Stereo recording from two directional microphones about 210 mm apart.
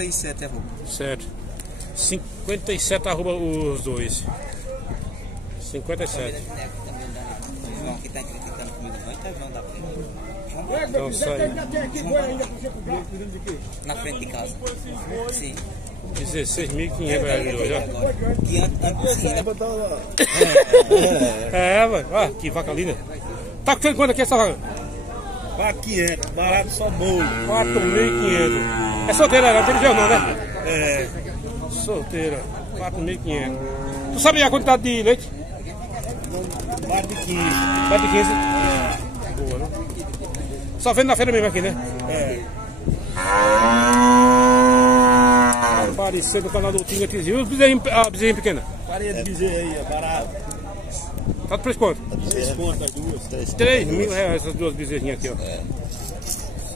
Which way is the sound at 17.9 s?
50° left (ahead or behind).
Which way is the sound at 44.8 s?
40° right (ahead or behind).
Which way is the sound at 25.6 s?
50° right (ahead or behind).